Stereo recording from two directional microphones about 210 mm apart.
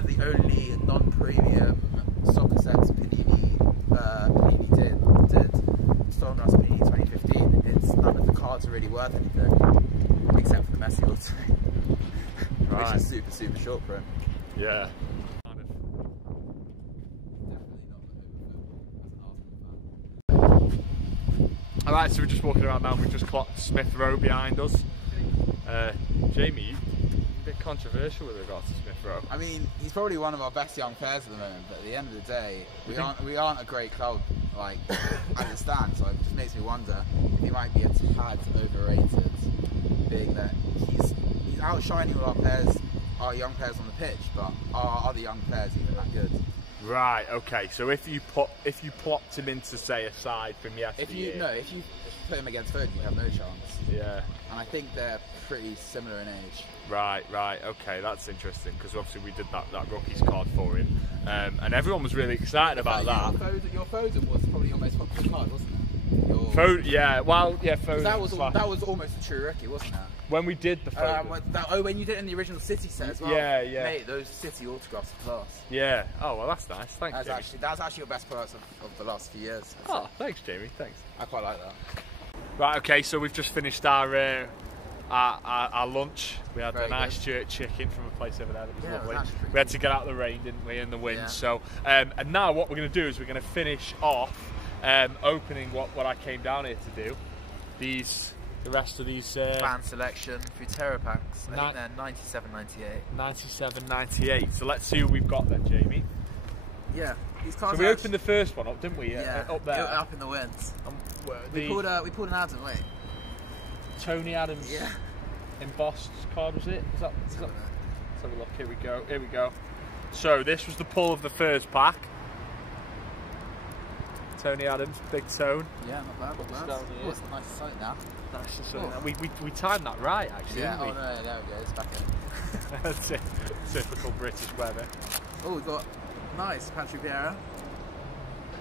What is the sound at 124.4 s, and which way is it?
Speech, 15° left (ahead or behind).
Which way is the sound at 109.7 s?
10° right (ahead or behind).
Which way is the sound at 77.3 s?
15° right (ahead or behind).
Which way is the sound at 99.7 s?
Centre (ahead or behind).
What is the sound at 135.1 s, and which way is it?
Speech, 15° right (ahead or behind).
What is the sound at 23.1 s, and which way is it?
Speech, 5° left (ahead or behind).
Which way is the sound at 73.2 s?
5° left (ahead or behind).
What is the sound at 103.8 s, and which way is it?
Speech, 10° left (ahead or behind).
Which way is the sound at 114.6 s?
15° right (ahead or behind).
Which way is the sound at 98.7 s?
25° left (ahead or behind).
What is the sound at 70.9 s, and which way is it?
A man's voice, 10° right (ahead or behind).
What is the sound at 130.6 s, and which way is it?
Speech, 20° right (ahead or behind).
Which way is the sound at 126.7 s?
20° right (ahead or behind).